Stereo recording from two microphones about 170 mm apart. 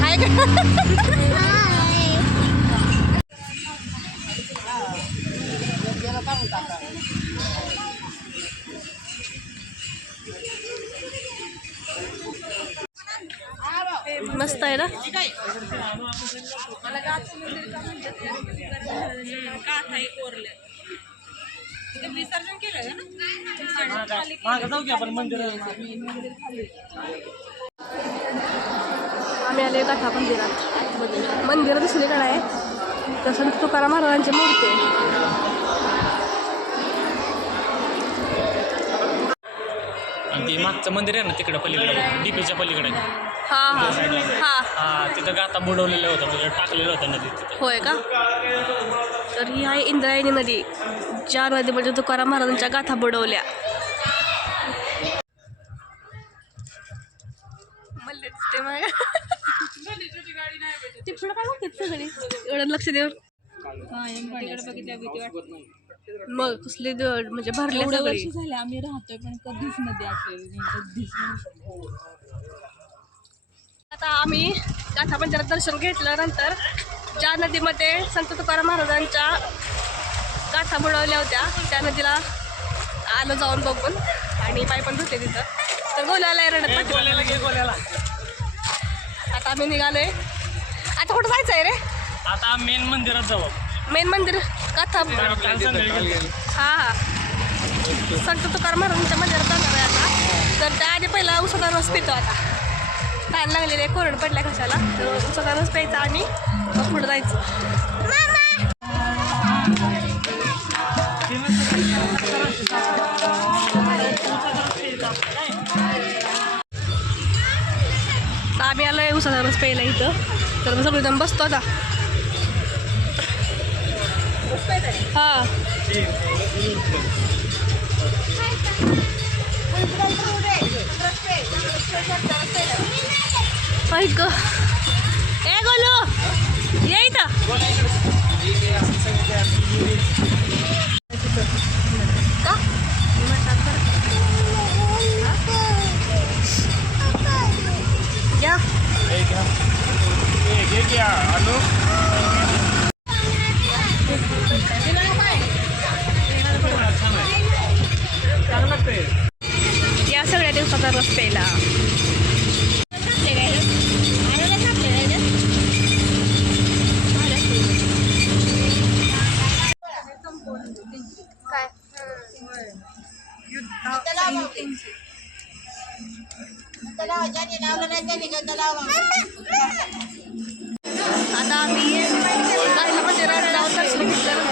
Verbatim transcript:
Hi. मस्त आहे ना. विसर्जन केलं आम्ही आले गाठा मंदिरात. मंदिर दुसरीकडे आहे. तसं तुकाराम महाराजांची मूर्ती आहे. आणि ते मागचं मंदिर आहे ना तिकडं पलीकडे डीपीच्या पलीकडे हा हा हा तिथं गाता बुडवलेलं होतं म्हणजे टाकलेलं होतं नदी तिथं. होय का. तर ही आहे इंद्रायणी नदी ज्या नदीमध्ये तुकाराम महाराजांच्या गाथा बुडवल्या. ते पुढं काय बघतात सगळी एवढं लक्ष देऊन मग कसले म्हणजे भरले वर्ष झाले आम्ही राहतोय पण कधीच नदी आटलेली कधीच. आता आम्ही गाथा मंदिरात दर्शन घेतल्यानंतर ज्या नदीमध्ये संत तुकाराम महाराजांच्या गाथा बुडवल्या होत्या त्या नदीला आलो जाऊन बघून आणि पाय पण धुतले तिथं. तर गोल्याला रडत गोल्याला आता आम्ही निघालोय. आता कुठं जायचं आहे रे. आता मेन मंदिरात जाऊ. मेन मंदिर गाथा हा हा संत तुकाराम महाराजांच्या मंदिरात जाणार आहे आता. तर त्याआधी पहिला उसाचा रस पितो. आता ताण लागलेले कोरड पडल्या कशाला तर उसाचा रस प्यायचा आणि मग पुढं जायचं. आम्ही आलोय उसाचा रस प्यायला इथं. तर सगळेजण बसतो आता. हा ऐक ए गोलू ये इथं. का या आलो या सगळ्या दिवसाचा रस प्यायला. काय आता आम्ही गायला मंदिरात जाऊन दर्शन घेतलं.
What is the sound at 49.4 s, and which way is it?
A woman's voice, 30° right (ahead or behind).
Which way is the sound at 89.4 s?
10° left (ahead or behind).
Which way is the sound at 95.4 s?
40° left (ahead or behind).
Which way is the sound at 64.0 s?
45° right (ahead or behind).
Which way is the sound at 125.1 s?
35° right (ahead or behind).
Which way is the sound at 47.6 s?
20° right (ahead or behind).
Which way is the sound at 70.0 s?
50° right (ahead or behind).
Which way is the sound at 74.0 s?
Centre (ahead or behind).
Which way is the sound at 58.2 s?
10° right (ahead or behind).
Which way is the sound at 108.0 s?
25° right (ahead or behind).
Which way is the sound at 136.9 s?
10° right (ahead or behind).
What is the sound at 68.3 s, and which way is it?
A woman's voice, 45° right (ahead or behind).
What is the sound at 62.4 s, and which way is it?
A woman's voice, 30° right (ahead or behind).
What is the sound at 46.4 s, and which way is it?
Speech, 30° right (ahead or behind).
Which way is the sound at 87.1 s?
20° left (ahead or behind).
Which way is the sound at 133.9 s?
15° right (ahead or behind).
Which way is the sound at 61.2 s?
15° left (ahead or behind).